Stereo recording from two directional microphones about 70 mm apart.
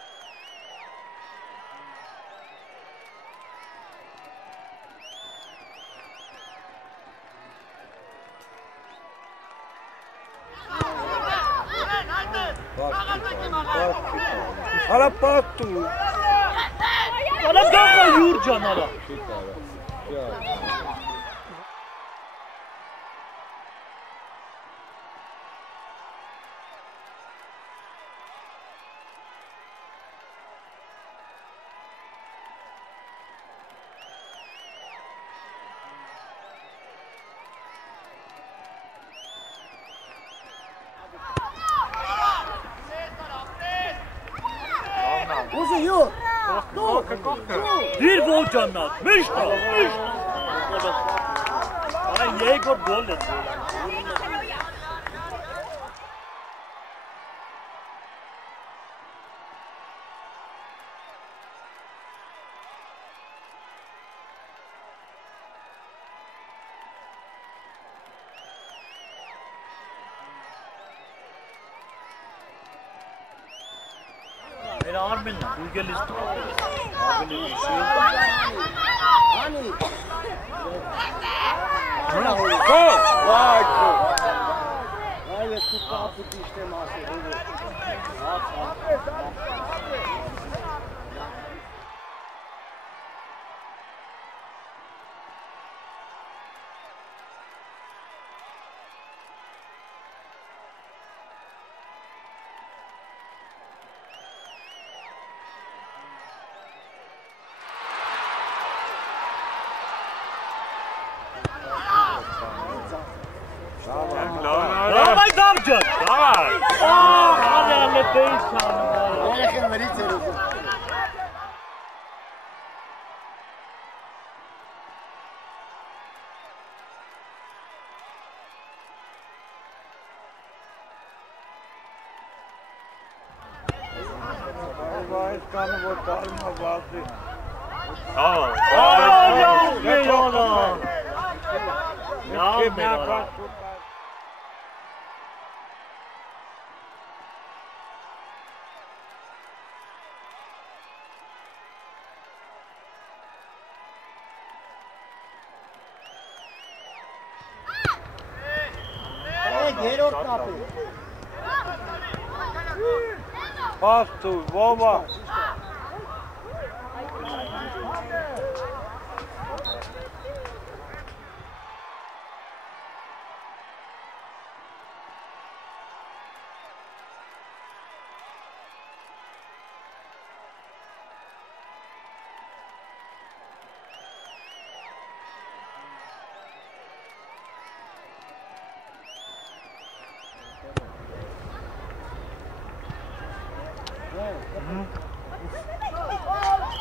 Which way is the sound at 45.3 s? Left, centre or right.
Centre.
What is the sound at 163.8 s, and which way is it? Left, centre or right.
Speech, left.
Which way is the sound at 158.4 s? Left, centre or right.
Left.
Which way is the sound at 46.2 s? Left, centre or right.
Left.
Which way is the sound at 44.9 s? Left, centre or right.
Left.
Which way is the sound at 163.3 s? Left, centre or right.
Centre.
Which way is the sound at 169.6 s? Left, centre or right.
Left.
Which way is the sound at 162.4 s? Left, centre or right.
Centre.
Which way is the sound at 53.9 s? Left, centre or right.
Left.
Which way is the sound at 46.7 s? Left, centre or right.
Left.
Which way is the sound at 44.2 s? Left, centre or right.
Centre.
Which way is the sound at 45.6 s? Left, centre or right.
Left.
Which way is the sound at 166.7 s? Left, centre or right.
Centre.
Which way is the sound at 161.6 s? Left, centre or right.
Left.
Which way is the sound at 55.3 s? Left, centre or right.
Centre.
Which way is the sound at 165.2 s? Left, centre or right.
Centre.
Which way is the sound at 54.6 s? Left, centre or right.
Centre.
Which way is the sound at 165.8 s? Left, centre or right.
Left.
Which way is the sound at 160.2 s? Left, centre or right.
Left.